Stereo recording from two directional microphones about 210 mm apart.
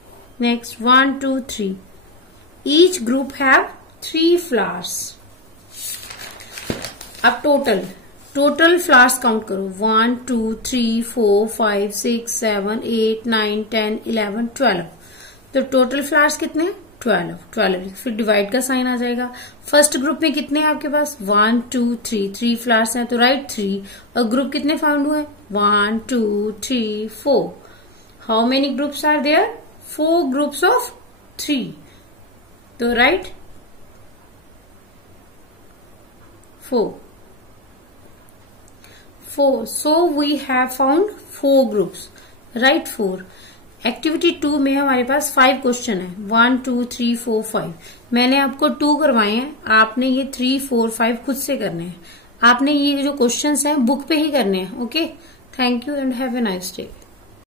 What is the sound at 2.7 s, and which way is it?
A woman's voice, 55° left (ahead or behind).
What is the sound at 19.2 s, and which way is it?
A woman's voice, 55° left (ahead or behind).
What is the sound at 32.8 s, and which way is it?
A woman's voice, 55° left (ahead or behind).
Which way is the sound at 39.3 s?
55° left (ahead or behind).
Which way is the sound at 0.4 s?
55° left (ahead or behind).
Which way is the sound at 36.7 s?
55° left (ahead or behind).